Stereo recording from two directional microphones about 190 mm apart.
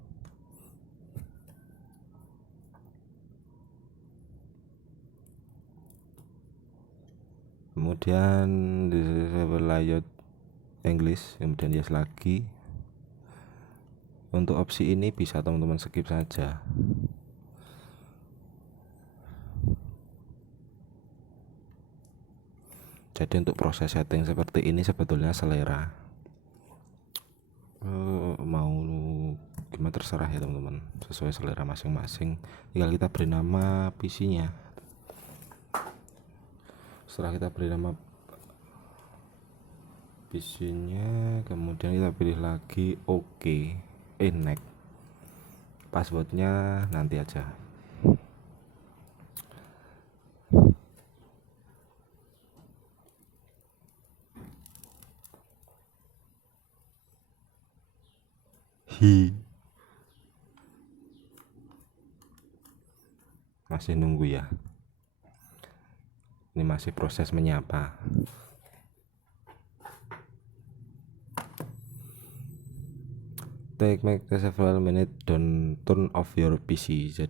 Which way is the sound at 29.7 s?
45° right (ahead or behind).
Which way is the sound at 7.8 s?
40° right (ahead or behind).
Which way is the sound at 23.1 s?
45° right (ahead or behind).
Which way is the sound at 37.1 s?
25° right (ahead or behind).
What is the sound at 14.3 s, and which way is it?
Speech, 50° right (ahead or behind).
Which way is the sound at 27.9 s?
45° right (ahead or behind).